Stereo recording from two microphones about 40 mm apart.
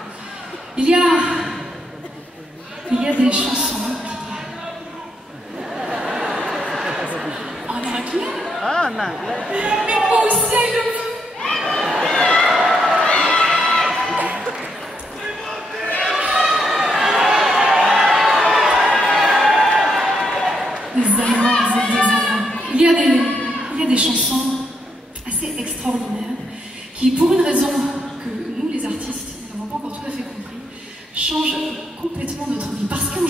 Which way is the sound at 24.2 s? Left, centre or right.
Centre.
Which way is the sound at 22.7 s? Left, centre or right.
Right.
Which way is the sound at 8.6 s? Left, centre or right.
Centre.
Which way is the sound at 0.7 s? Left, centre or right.
Right.